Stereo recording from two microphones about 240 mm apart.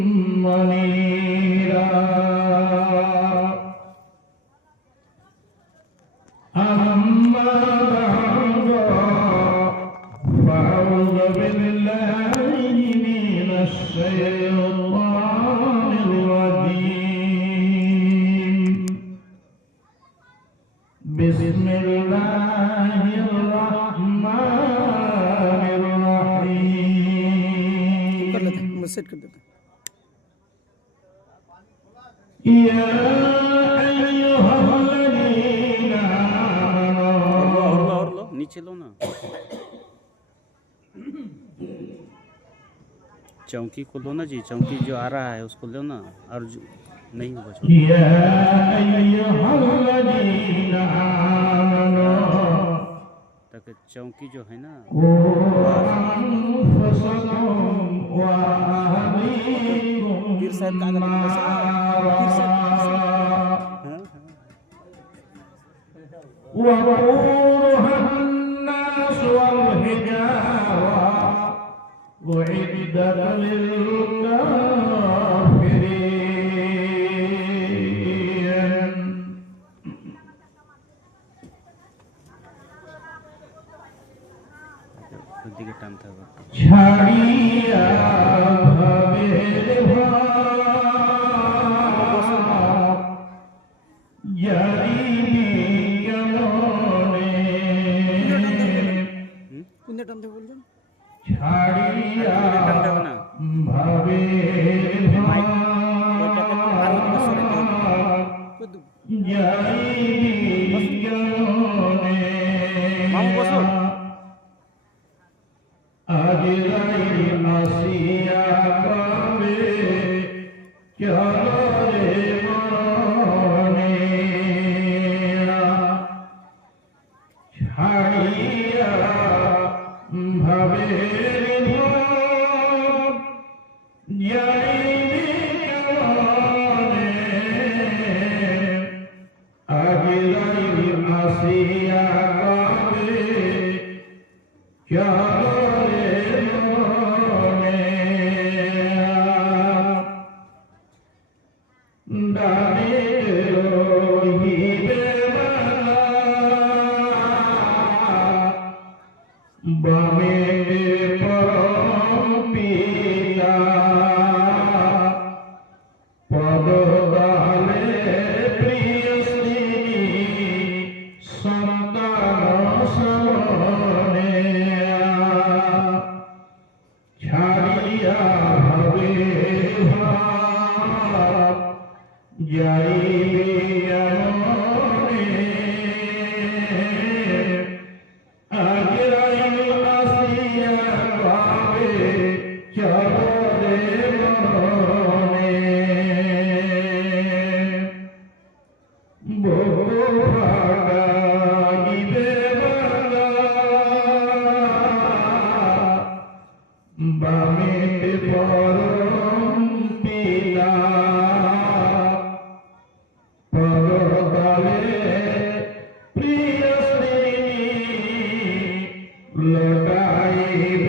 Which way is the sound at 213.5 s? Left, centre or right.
Left.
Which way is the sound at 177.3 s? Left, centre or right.
Left.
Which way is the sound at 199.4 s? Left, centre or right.
Left.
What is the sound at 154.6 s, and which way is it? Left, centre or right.
Music, left.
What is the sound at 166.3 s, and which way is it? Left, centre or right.
Music, left.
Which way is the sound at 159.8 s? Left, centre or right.
Left.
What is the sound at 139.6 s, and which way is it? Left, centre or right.
Mantra, left.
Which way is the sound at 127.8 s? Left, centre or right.
Left.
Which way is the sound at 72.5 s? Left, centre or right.
Left.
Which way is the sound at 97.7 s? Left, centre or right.
Left.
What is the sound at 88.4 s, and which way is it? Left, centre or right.
Mantra, left.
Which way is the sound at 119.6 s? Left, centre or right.
Left.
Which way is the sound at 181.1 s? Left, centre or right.
Left.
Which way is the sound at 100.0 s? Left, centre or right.
Left.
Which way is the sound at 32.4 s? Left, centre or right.
Left.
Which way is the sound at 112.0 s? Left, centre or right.
Left.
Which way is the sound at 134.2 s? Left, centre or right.
Left.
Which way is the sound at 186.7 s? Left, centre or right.
Left.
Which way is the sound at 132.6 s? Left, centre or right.
Left.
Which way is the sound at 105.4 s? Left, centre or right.
Left.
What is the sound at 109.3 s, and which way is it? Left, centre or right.
Chant, left.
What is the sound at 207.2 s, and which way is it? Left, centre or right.
Chant, left.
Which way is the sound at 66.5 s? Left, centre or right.
Left.